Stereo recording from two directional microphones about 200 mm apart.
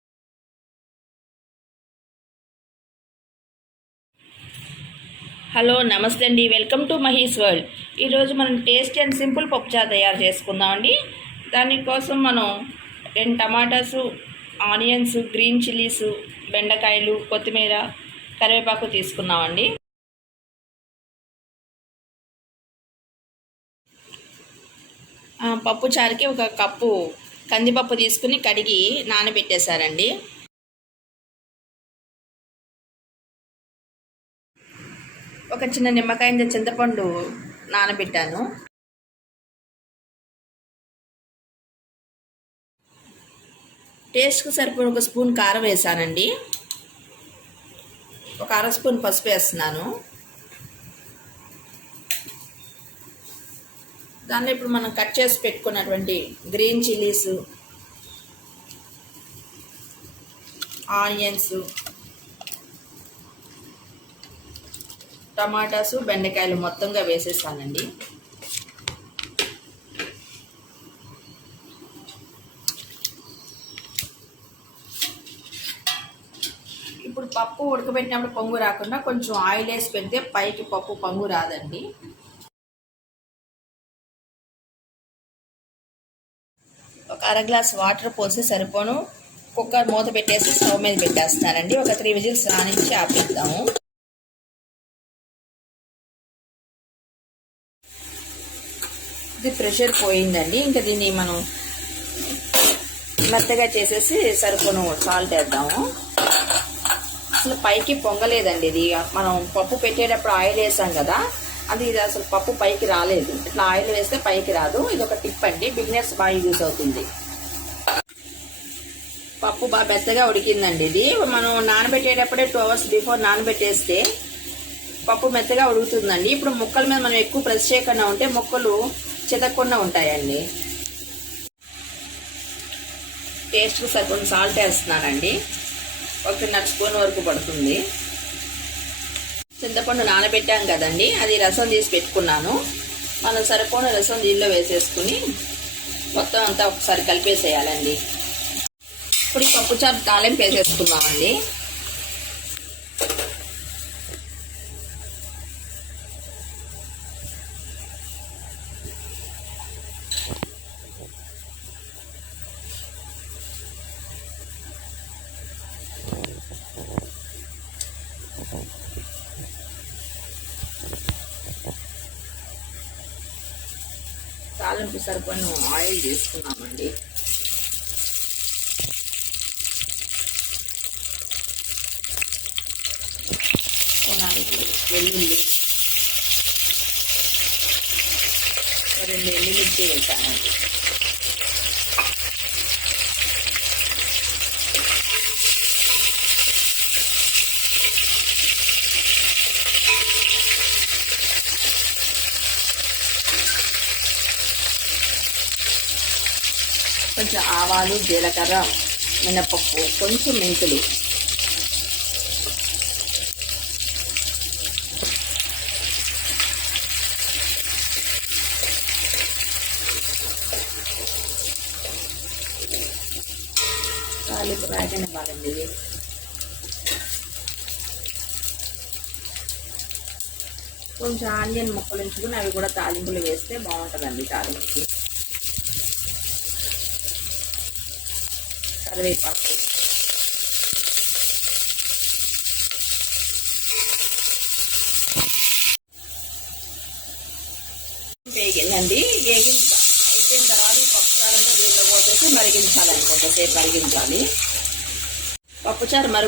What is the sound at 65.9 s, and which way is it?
Speech, 15° left (ahead or behind).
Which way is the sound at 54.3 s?
20° left (ahead or behind).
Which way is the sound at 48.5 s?
20° left (ahead or behind).